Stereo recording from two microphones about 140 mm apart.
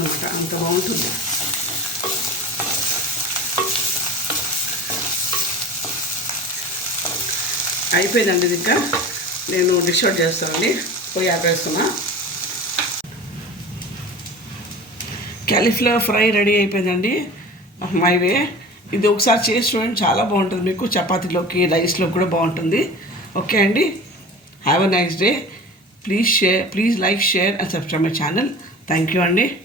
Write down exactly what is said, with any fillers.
అనమాట, అంత బాగుంటుంది. అయిపోయిందండి. ఇది ఇంకా నేను డిష్ అవుట్ చేస్తానండి. పోయి ఆపేస్తున్నా. క్యాలీఫ్లవర్ ఫ్రై రెడీ అయిపోయిందండి మై వే. ఇది ఒకసారి చేసి చూడండి, చాలా బాగుంటుంది. మీకు చపాతీలోకి రైస్లోకి కూడా బాగుంటుంది. ఓకే అండి, have a nice day. Please share please like share and subscribe my channel. Thank you అండి.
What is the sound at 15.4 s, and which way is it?
Speech, 90° left.